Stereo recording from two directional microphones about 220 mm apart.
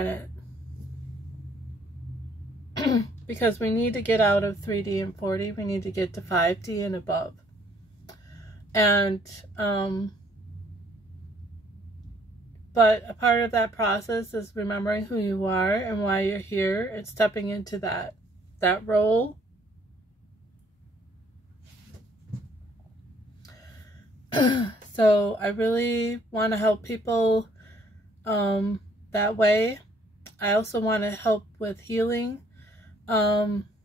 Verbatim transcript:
it. Because we need to get out of three D and four D. We need to get to five D and above. And, um, but a part of that process is remembering who you are and why you're here and stepping into that, that role. So I really want to help people um, that way. I also want to help with healing. Um,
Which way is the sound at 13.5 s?
10° left (ahead or behind).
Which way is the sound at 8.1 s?
15° left (ahead or behind).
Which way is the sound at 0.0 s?
10° left (ahead or behind).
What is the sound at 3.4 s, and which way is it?
Speech, 10° left (ahead or behind).